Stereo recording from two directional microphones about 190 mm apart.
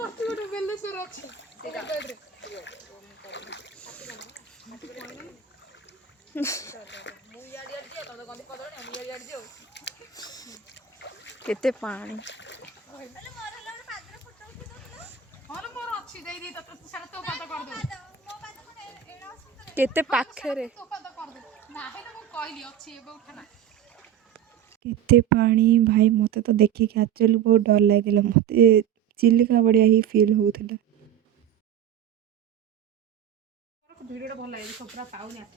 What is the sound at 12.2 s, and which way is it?
Splash, 70° left (ahead or behind).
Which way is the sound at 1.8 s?
70° left (ahead or behind).